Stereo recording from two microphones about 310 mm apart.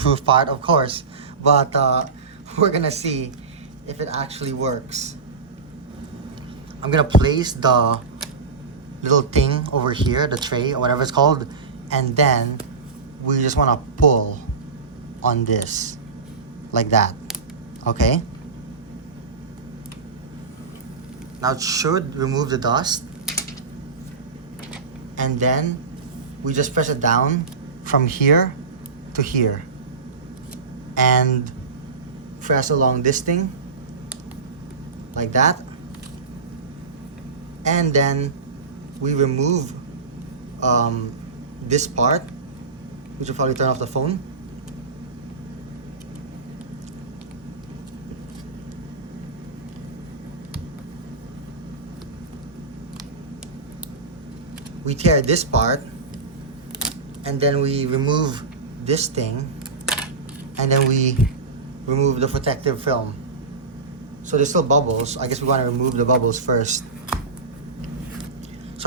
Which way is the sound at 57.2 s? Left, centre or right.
Centre.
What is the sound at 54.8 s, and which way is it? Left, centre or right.
Speech, right.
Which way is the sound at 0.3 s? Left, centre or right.
Centre.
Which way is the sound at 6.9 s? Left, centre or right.
Centre.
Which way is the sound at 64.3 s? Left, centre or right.
Right.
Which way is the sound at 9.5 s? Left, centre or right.
Centre.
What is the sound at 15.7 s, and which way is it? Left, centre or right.
A man's voice, right.